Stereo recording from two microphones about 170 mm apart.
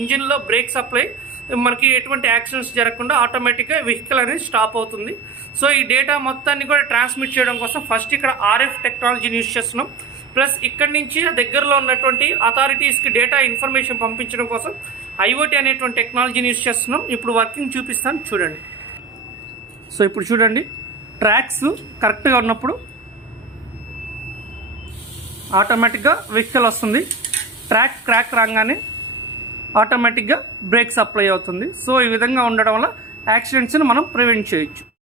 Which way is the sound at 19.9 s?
20° right (ahead or behind).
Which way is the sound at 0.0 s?
10° right (ahead or behind).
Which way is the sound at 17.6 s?
10° right (ahead or behind).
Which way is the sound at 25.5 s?
20° right (ahead or behind).